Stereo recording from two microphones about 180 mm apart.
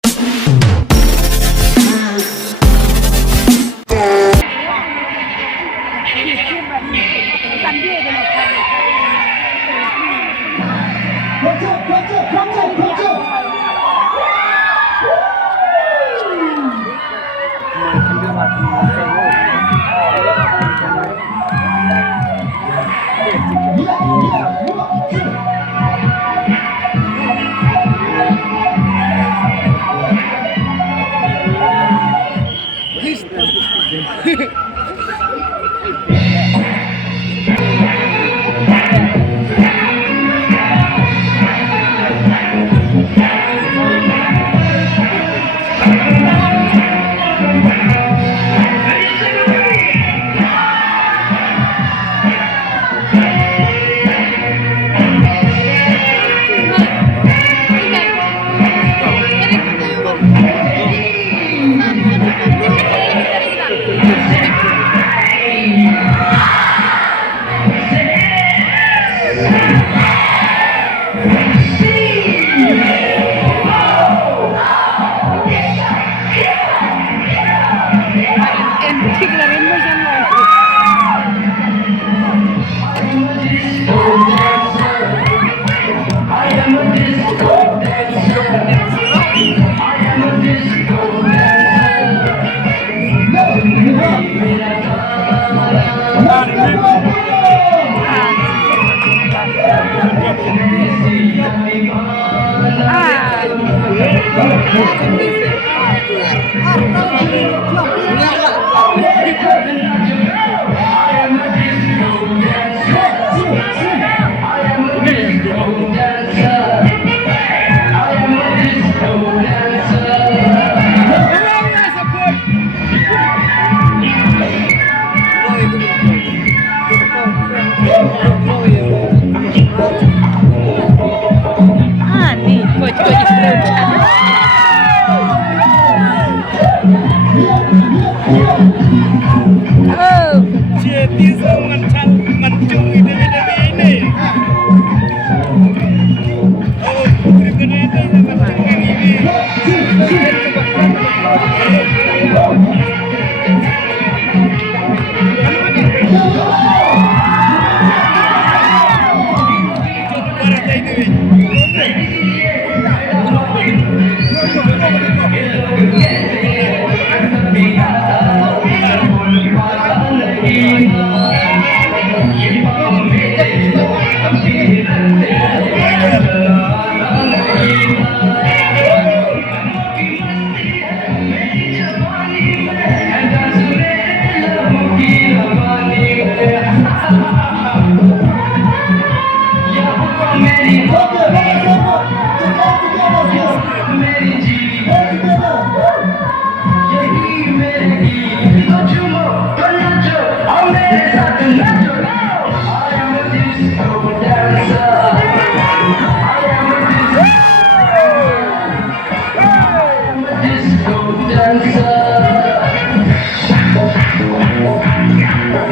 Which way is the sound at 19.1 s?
60° right (ahead or behind).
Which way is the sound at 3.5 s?
Centre (ahead or behind).